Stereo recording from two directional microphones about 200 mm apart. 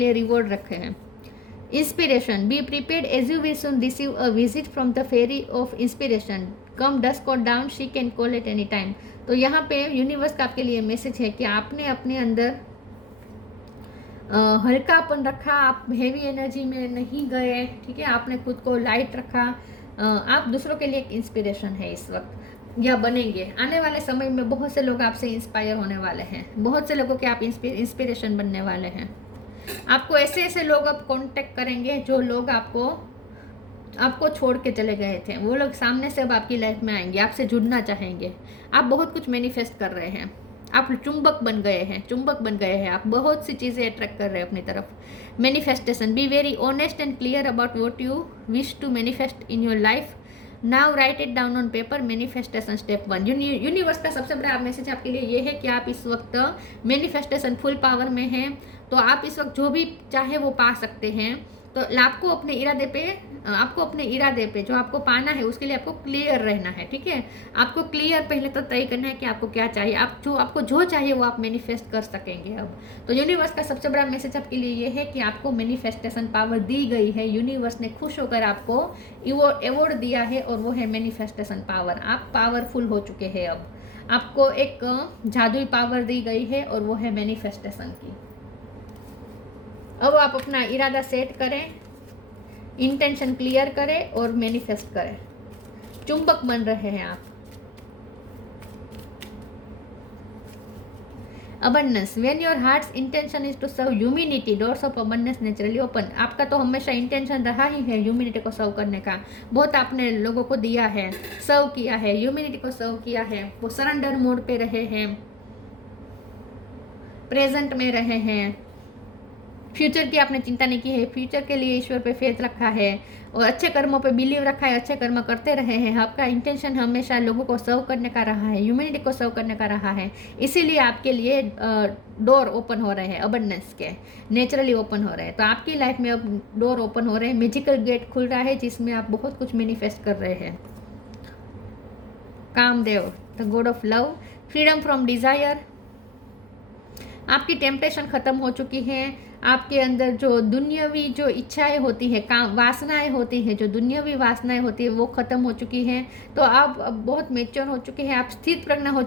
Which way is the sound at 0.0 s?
55° left (ahead or behind).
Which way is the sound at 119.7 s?
50° left (ahead or behind).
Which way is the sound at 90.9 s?
45° left (ahead or behind).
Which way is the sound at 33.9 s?
55° left (ahead or behind).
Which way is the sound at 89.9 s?
45° left (ahead or behind).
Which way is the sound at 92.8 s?
45° left (ahead or behind).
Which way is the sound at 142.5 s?
55° left (ahead or behind).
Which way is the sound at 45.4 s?
55° left (ahead or behind).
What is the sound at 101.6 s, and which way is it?
A woman's voice, 50° left (ahead or behind).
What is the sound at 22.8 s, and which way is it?
A woman's voice, 55° left (ahead or behind).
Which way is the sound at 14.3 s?
50° left (ahead or behind).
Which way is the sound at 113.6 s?
55° left (ahead or behind).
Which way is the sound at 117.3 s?
55° left (ahead or behind).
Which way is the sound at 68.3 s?
55° left (ahead or behind).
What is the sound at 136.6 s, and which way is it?
A woman's voice, 50° left (ahead or behind).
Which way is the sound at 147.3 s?
55° left (ahead or behind).